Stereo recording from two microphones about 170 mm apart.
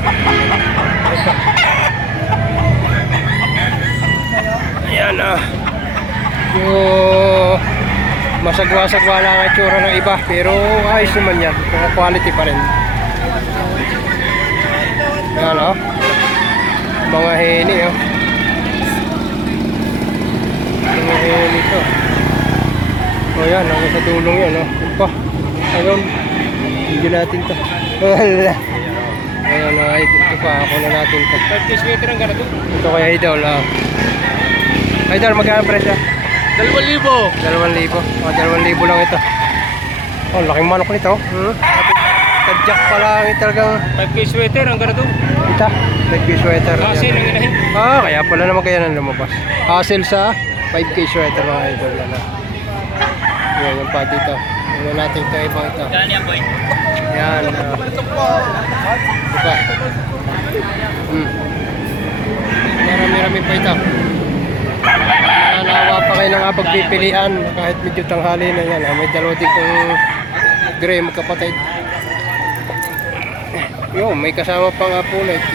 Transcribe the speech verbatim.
Ayan ah. Yung masagwa-sagwa lang ang itsura ng iba, pero ayos naman yan. Quality pa rin. Ayan ah. Mga heni oh. Mga heni ito. O yan, ang sa dulong yan oh. Opa. Ayun. Hindi natin ito. Ayan o, ito pa, ako na natin ito. Ito kaya idol ah. Idol, magkano presyo? Dalawang libo. Dalawang libo. O, dalawang libo lang ito. O, laking manok nito. Hmm? Tadyak pala talagang five K sweater ang ganito. Ito, five K sweater. Hassle ang inahin. Ah, kaya pala naman kaya nang lumabas. Hassle sa five K sweater mga idol. Yan ah. Yan yung pa dito. Ano natin ito, ibang ito. Yan, boy. Yan. Uh, diba? Hmm. Marami-rami pa ito. Nanawa pa kayo ng pagpipilian kahit medyo tanghali na yan. Ah, may dalawa din kong gray magkapatid. Yo, may kasama pang apulit.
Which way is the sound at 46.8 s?
65° left (ahead or behind).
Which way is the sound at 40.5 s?
25° left (ahead or behind).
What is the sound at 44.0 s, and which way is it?
Speech, 55° left (ahead or behind).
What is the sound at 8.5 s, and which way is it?
Speech, 5° left (ahead or behind).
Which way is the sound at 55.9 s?
85° left.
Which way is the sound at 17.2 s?
15° left (ahead or behind).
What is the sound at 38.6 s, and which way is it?
Speech, 5° left (ahead or behind).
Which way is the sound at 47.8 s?
Centre (ahead or behind).